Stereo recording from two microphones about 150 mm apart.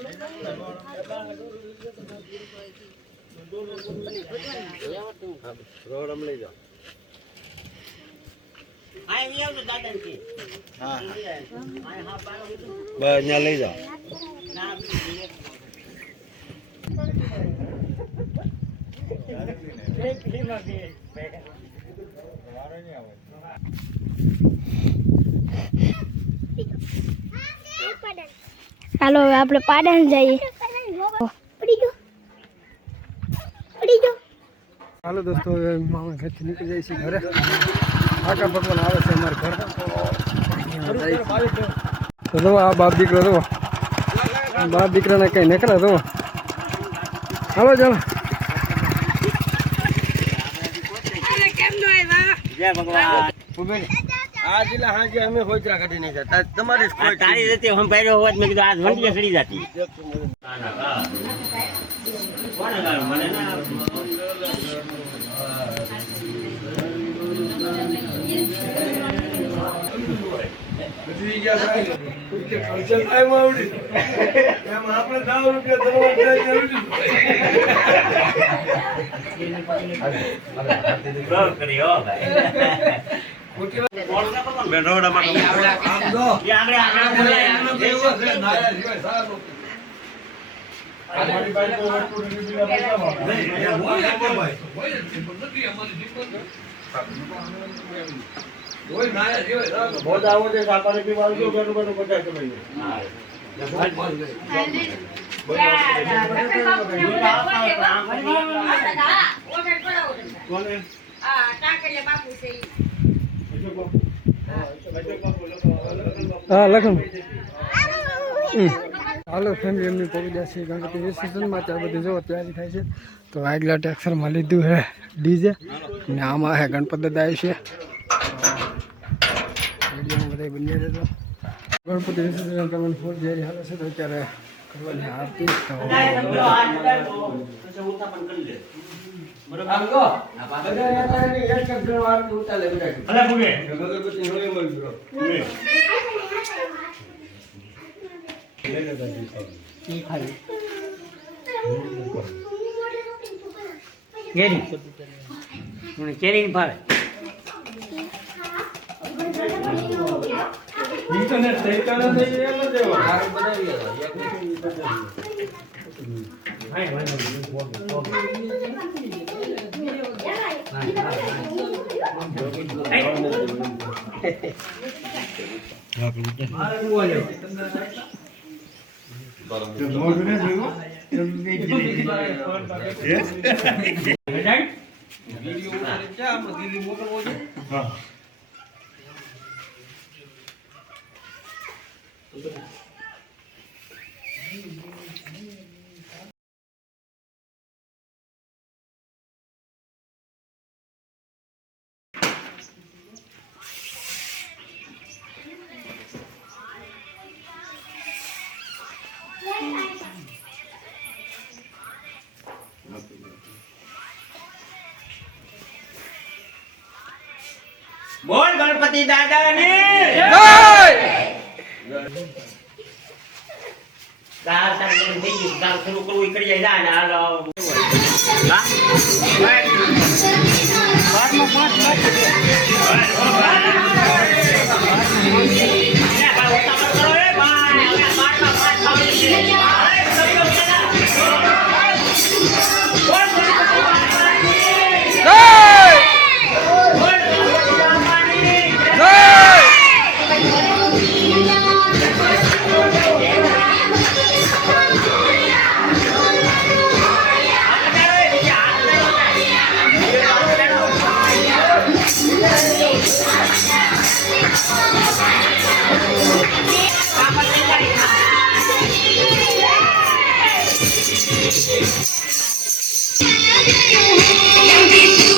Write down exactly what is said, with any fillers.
રોડમ લઈ જાઓ. આ એવી આવ તો દાદા કે હા આ હા પાડો બસ ન્યા લઈ જાઓ. ના એક લીમાં બે વારો નહીં આવે. હાલો હવે આપણે પાડન જઈએ. પડી ગયો પડી ગયો. હાલો દોસ્તો હવે મામા ઘરથી નીકળી જાય છે ઘરે. આકા ભગવાન આવે છે અમારે ઘર. તો જો આ બાપ દીકરો જો બાપ દીકરાને કઈ નીકળે જો. હાલો ચાલો. જય ભગવાન. આ જિલ્લા હાજે અમે હોજરા કાઢી નહીં જતા તમારી કોઈ તારી રીતે હમ પહેર્યો હોત મેં કીધું આજ વંડીએ સડી જતી. કોણ ગાળ મને ના બધી ગયા થાય કે ખર્ચા થાય માવડી એમ આપણે દસ રૂપિયા દરવા જાય જરૂરી બહુ કર્યો ભાઈ. બેઠોડા માં આમ દો યાર આગળ આનો કેવો છે નાયા જીવે સારો અમારી ભાઈ તો વટુ રીબીલા બતાવો નહીં હોય કે ભાઈ હોય નથી અમારી જીવન હોય નાયા જીવે સારો બોજ આવો છે સાપારે બી વાળજો ઘણું ઘણું પચાસ કમાઈ હા ભાઈ બોલ ગઈ કોને આ ટાકલે બાપુ છે હા લખન હાલો ફેમિલી એમની પહોંચી જશે ગણપતિ વિસર્જનમાં ત્યાં બધી જો તૈયારી થાય છે. તો આગલા ટેક્સરમાં લીધું છે ડીજે અને આમાં છે ગણપતિ દાદા આવી છે. વિડીયોમાં બધા બની રહેતો ગણપતિ વિસર્જન કરવાની ફોર તૈયારી હાલે છે. તો અત્યારે કરવાની આરતી તો કેરી ભાવે ઇન્ટરનેટ સહી કરે છે એમ જ દેવો આ બનાવી લેવા એક મિનિટ હાય વાંધો નહીં બોલ ગણપતિ દાદાની જય. ગાર તાર નહીં ગાર શરૂ કરવું કરી જાય ના હાલો હા બારમાં પાંચ લાખ છે. એ ભાઈ ઉતાવળ કરો એ ભાઈ હવે બારમાં પાંચ થાવી છે. અરે સબકો ચલા બોલ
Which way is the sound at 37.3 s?
30° left (ahead or behind).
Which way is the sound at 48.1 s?
10° right (ahead or behind).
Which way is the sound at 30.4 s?
45° right (ahead or behind).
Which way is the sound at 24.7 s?
10° right (ahead or behind).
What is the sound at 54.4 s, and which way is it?
Speech, 40° right (ahead or behind).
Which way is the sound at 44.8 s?
15° left (ahead or behind).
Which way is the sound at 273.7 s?
90° left.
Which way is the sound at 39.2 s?
10° left (ahead or behind).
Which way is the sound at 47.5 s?
10° left (ahead or behind).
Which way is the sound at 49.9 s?
75° left (ahead or behind).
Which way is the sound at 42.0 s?
Centre (ahead or behind).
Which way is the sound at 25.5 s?
Centre (ahead or behind).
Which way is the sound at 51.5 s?
75° left (ahead or behind).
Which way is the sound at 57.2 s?
80° right.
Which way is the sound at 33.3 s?
10° left (ahead or behind).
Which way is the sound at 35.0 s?
15° left (ahead or behind).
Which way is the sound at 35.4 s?
10° left (ahead or behind).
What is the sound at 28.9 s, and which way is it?
Speech, centre (ahead or behind).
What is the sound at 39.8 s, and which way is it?
Vehicle, 15° left (ahead or behind).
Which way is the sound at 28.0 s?
60° right (ahead or behind).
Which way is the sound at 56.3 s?
20° right (ahead or behind).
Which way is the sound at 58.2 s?
70° right (ahead or behind).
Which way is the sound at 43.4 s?
5° right (ahead or behind).